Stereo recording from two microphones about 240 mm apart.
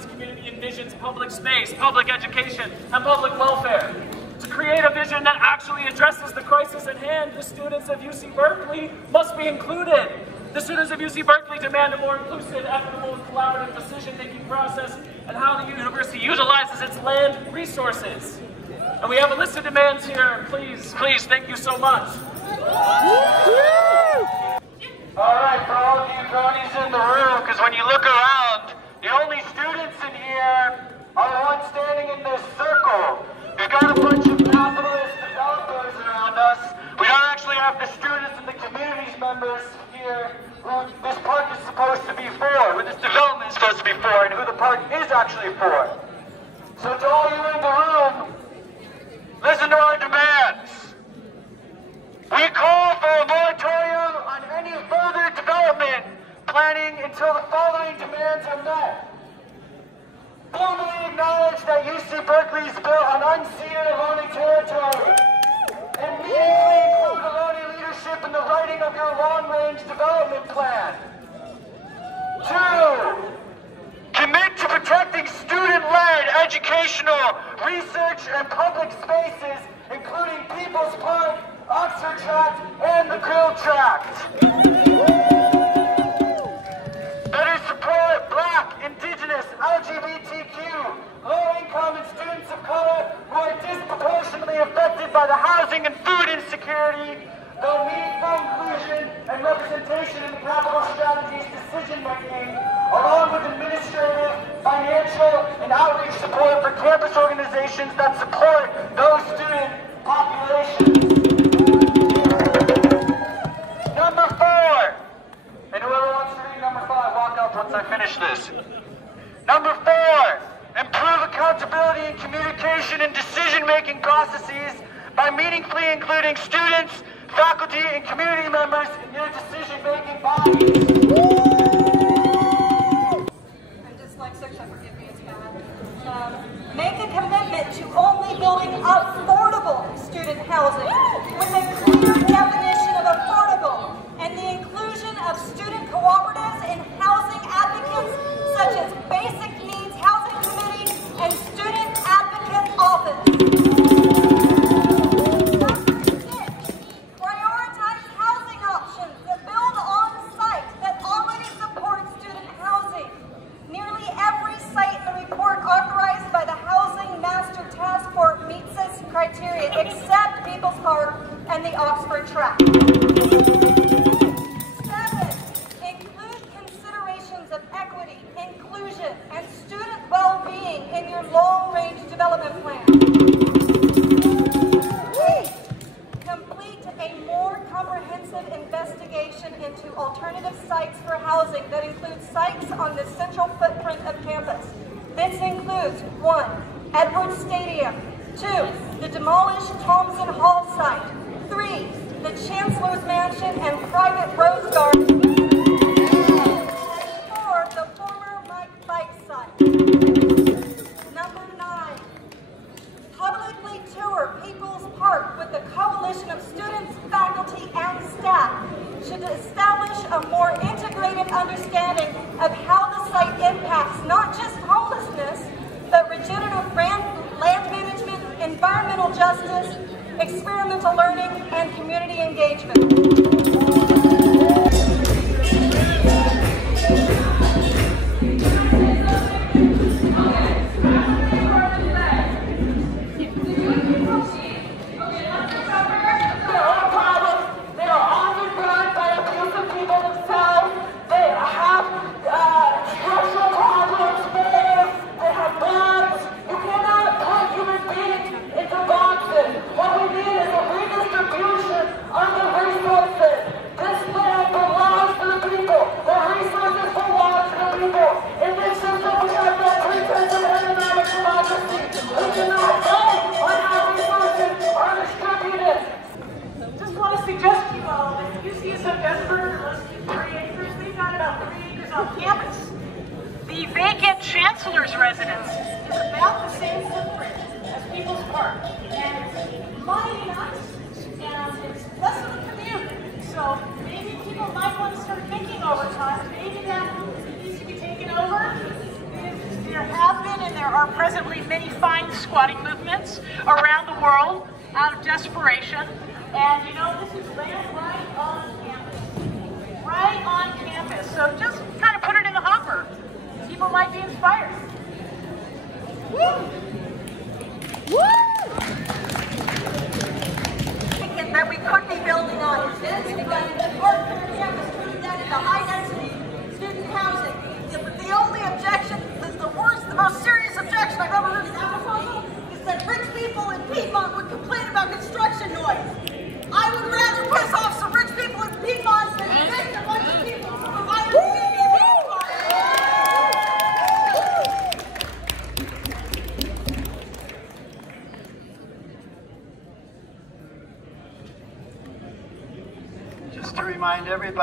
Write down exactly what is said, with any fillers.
This community envisions public space, public education, and public welfare. To create a vision that actually addresses the crisis at hand, the students of U C Berkeley must be included. The students of U C Berkeley demand a more inclusive, equitable, and collaborative decision-making process and how the university utilizes its land resources. And we have a list of demands here. Please, please, thank you so much. All right, for all of you cronies in the room, because when you look around, the only students in here are the ones standing in this circle. We've got a bunch of capitalist developers around us. We don't actually have the students and the community members here who this park is supposed to be for, who this development is supposed to be for, and who the park is actually for. So to all you in the room, listen to our demands. We call for a moratorium on any further development planning until the following demands are met. Formally acknowledge that U C Berkeley is built on unceded Ohlone territory. Immediately include Ohlone leadership in the writing of your long-range development plan. Two, commit to protecting student-led educational, research, and public spaces, including People's Park, Oxford Tract, and the Grill Tract. Better support Black, Indigenous, L G B T Q, low-income, and students of color who are disproportionately affected by the housing and food insecurity, the need for inclusion and representation in the capital strategy's decision-making, along with administrative, financial, and outreach support for campus organizations that support those student populations. Number four, and whoever wants to read number five, walk up once I finish this. Number four, improve accountability and communication and decision-making processes by meaningfully including students, faculty, and community members in your decision-making bodies. I'm dyslexic, so forgive me, it's bad. Um, make a commitment to only building affordable student housing with a clear definition of affordable and the inclusion of student cooperatives and housing advocates such as Basic Needs Housing Committee and Student Advocate Office. Prioritize housing options that build on site that already support student housing. Nearly every site in the report authorized by the Housing Master Task Force meets this criteria, except People's Park and the Oxford Tract. Inclusion and student well-being in your long-range development plan. Eight, complete a more comprehensive investigation into alternative sites for housing that includes sites on the central footprint of campus. This includes one, Edwards Stadium, two, the demolished Thompson Hall site, three, the Chancellor's Mansion and private Rose Garden, and four, the former Mike Bike site. Number nine, publicly tour People's Park with a coalition of students, faculty, and staff should establish a more integrated understanding of how the site impacts not just homelessness, but regenerative land management, environmental justice, experimental learning, and community engagement. The vacant Chancellor's residence is about the same footprint as People's Park, and it's mighty nice, and it's less of a commute. So maybe people might want to start thinking over time, maybe that needs to be taken over. There have been and there are presently many fine squatting movements around the world out of desperation. And you know, this is land right on campus. Right on campus. So just kind of put it in the hopper. People might be inspired. Woo! Woo! That we could be building on is this, but our campus putting that into high-density student housing. The only objection, the, the worst, the most serious objection I've ever heard to that proposal is that rich people in Piedmont would complain about construction noise. I would rather piss off some rich people in Piedmont than evict a bunch of people from a violent community in Piedmont. Just to remind everybody.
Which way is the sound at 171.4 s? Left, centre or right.
Centre.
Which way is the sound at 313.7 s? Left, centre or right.
Centre.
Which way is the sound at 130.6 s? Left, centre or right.
Right.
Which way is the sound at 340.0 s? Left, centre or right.
Right.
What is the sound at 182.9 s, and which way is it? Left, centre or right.
Music, right.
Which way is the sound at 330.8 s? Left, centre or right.
Centre.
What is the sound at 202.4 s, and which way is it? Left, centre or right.
Speech, centre.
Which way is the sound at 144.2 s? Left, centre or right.
Centre.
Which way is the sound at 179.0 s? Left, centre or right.
Centre.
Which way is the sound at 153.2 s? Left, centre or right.
Right.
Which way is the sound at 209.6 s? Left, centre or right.
Right.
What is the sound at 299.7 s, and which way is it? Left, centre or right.
A woman's voice, centre.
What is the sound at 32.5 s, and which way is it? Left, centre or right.
Music, centre.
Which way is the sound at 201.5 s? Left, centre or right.
Centre.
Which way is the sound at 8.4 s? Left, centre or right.
Centre.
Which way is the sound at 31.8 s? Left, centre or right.
Centre.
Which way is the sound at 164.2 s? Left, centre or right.
Centre.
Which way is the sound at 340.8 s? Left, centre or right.
Centre.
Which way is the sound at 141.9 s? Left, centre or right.
Right.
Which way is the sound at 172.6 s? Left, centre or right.
Right.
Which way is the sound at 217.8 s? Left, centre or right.
Centre.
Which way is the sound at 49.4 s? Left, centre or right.
Centre.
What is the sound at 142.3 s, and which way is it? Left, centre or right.
Chatter, centre.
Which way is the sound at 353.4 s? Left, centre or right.
Centre.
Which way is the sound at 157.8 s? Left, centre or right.
Centre.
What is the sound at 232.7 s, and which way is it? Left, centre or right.
Music, right.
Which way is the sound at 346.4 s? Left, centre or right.
Right.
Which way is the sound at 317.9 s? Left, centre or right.
Left.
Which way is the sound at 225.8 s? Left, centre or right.
Centre.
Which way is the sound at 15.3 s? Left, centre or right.
Centre.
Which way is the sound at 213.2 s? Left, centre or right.
Centre.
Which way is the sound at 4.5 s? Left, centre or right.
Centre.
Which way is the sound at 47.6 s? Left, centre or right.
Centre.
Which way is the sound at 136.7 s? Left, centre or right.
Centre.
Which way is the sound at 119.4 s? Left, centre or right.
Centre.